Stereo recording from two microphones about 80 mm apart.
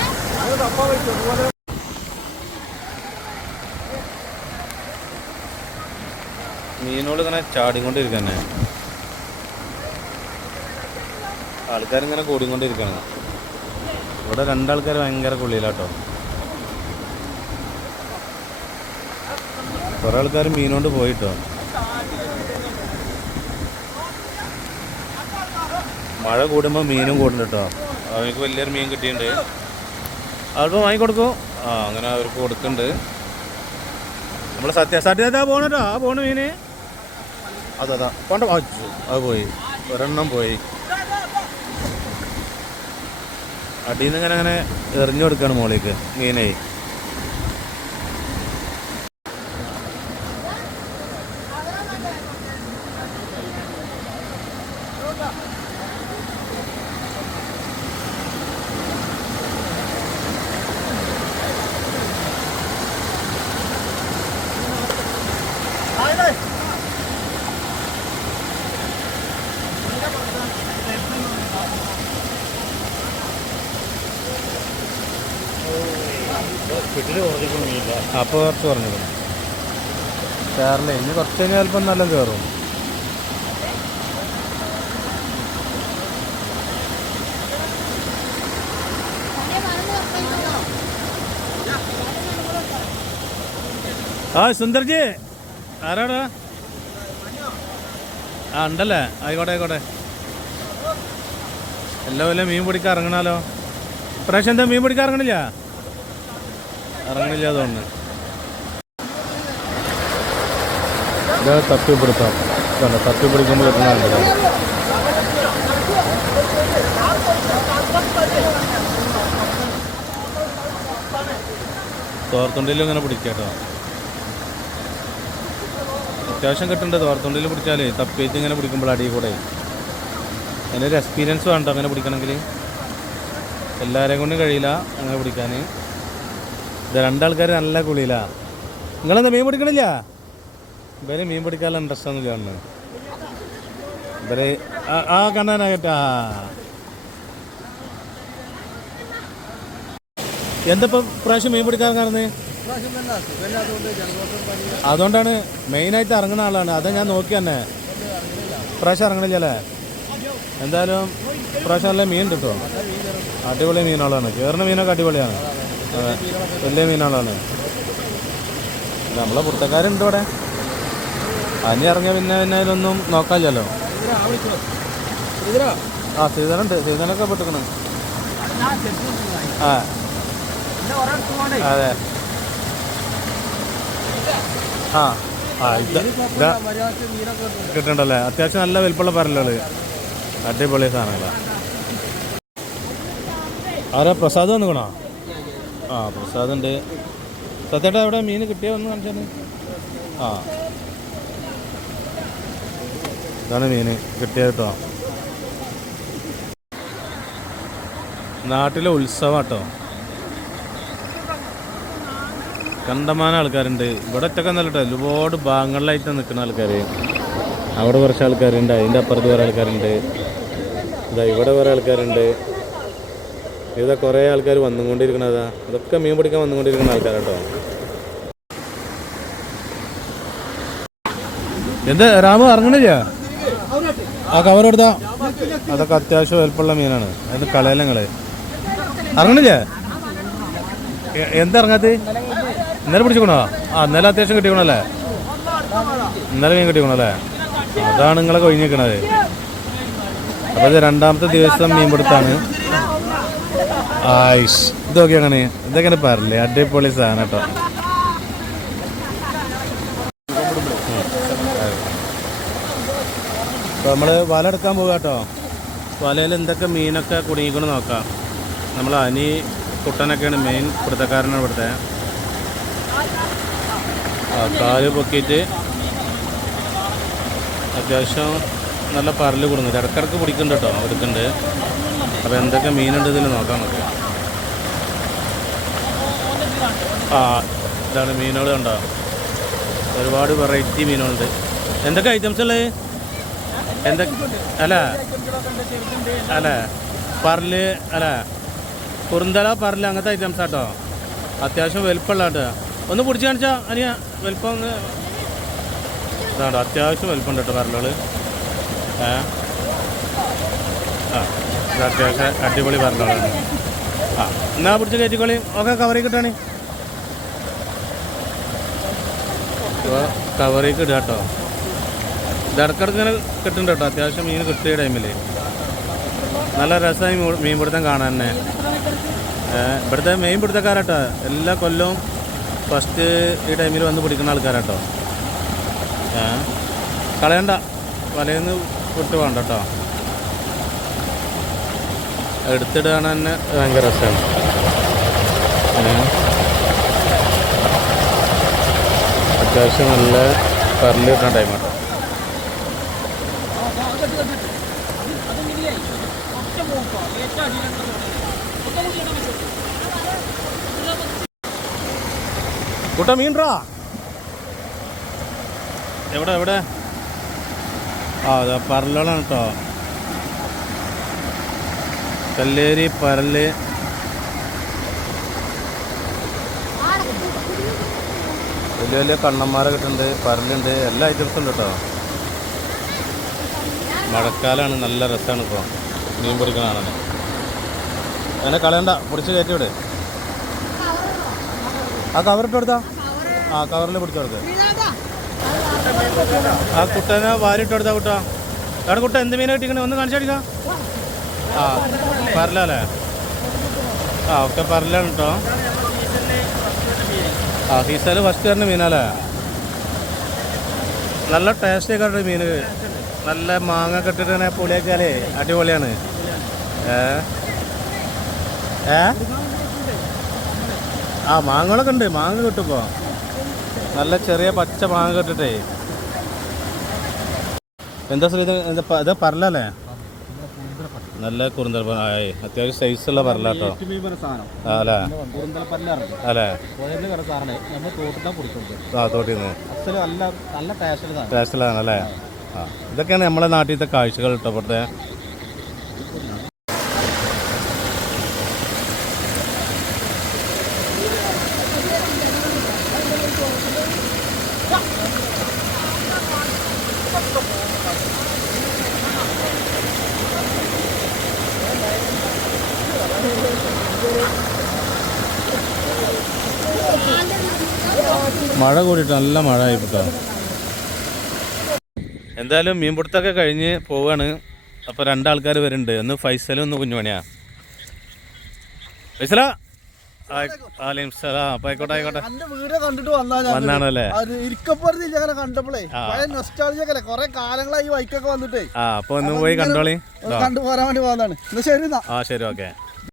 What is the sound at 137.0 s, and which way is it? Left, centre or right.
Speech, left.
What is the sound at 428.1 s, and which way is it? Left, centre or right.
A man's voice, left.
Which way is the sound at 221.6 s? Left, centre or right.
Right.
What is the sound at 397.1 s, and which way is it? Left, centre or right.
A man's voice, centre.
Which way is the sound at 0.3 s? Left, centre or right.
Right.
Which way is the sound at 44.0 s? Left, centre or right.
Left.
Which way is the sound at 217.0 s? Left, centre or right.
Right.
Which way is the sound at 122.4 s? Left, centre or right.
Centre.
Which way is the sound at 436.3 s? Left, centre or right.
Left.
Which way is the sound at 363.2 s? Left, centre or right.
Left.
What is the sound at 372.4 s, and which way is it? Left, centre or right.
Speech, centre.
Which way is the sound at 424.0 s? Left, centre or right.
Centre.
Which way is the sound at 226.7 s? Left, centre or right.
Right.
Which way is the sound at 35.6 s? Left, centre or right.
Centre.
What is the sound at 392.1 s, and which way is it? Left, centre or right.
Speech, left.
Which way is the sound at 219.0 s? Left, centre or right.
Right.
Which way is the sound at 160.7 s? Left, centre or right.
Left.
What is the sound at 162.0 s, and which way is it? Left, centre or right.
Speech, left.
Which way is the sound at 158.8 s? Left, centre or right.
Left.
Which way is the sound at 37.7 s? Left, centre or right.
Left.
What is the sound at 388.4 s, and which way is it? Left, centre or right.
Speech, left.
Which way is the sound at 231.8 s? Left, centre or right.
Centre.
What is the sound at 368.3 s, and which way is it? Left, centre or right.
Speech, left.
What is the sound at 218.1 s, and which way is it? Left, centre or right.
A man's voice, centre.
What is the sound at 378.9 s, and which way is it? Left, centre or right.
Speech, left.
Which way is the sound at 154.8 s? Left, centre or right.
Left.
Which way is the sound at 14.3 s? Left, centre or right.
Left.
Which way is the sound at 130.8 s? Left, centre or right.
Centre.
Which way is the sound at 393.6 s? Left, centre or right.
Left.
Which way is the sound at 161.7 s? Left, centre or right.
Left.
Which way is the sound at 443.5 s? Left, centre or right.
Left.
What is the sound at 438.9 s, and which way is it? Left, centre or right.
A man's voice, left.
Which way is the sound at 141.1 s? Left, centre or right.
Left.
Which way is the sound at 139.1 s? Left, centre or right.
Left.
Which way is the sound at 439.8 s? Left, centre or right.
Left.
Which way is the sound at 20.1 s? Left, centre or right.
Left.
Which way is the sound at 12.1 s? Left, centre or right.
Left.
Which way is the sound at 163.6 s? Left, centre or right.
Left.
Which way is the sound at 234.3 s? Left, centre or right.
Left.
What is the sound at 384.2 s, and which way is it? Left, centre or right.
A man's voice, centre.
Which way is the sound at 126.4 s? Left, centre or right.
Centre.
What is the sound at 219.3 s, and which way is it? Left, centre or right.
A man's voice, centre.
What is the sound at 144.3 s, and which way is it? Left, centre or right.
Speech, left.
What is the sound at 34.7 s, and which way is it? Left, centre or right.
Speech, left.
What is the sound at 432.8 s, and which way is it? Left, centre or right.
Speech, left.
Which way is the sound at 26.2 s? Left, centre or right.
Left.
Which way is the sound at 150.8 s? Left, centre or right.
Left.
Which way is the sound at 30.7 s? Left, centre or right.
Centre.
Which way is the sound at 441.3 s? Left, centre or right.
Left.